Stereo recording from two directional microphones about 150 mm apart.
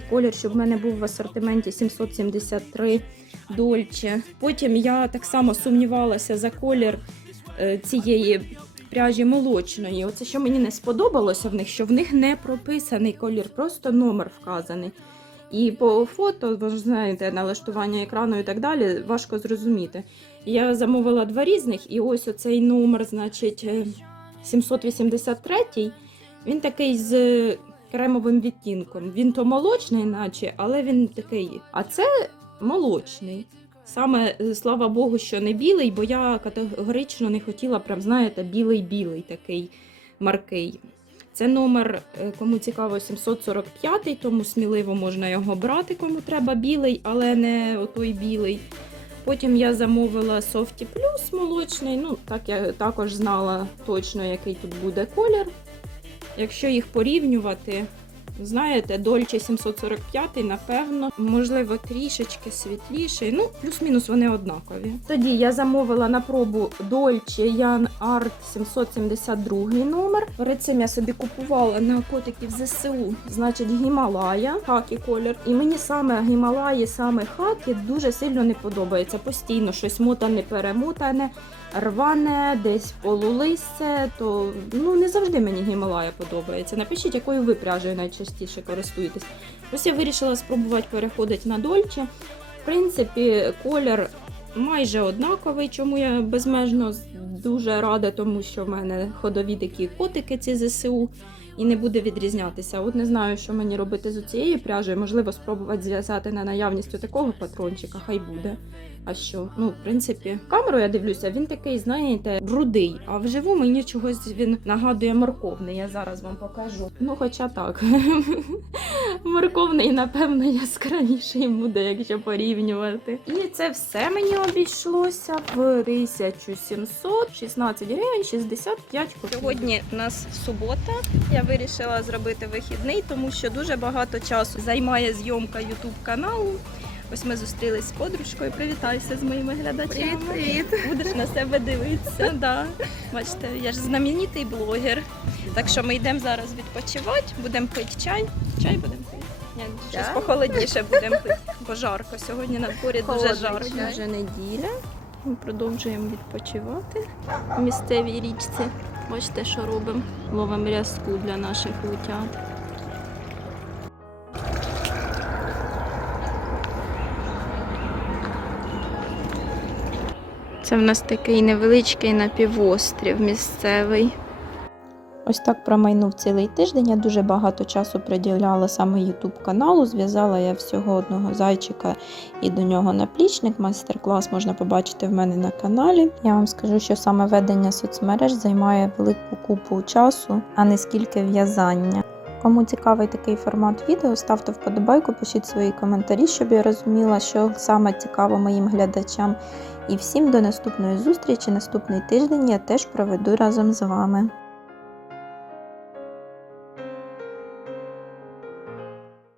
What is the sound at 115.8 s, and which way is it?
Speech, centre (ahead or behind).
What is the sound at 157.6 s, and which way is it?
Speech, 5° right (ahead or behind).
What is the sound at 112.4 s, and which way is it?
A woman's voice, 50° right (ahead or behind).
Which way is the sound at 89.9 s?
50° right (ahead or behind).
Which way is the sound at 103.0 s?
30° right (ahead or behind).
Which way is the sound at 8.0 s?
80° right.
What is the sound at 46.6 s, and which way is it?
Speech, 50° right (ahead or behind).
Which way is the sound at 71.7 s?
60° right (ahead or behind).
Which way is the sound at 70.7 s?
20° right (ahead or behind).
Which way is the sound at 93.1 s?
30° right (ahead or behind).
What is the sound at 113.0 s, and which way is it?
Speech, 60° right (ahead or behind).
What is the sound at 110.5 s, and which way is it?
A woman's voice, 25° right (ahead or behind).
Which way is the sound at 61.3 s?
90° right.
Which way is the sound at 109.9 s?
50° right (ahead or behind).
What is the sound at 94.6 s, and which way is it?
Speech, 55° right (ahead or behind).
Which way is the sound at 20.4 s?
45° right (ahead or behind).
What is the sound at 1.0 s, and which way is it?
Speech, 20° right (ahead or behind).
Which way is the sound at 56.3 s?
75° right (ahead or behind).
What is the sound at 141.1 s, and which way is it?
Speech, 10° left (ahead or behind).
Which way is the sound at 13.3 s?
30° right (ahead or behind).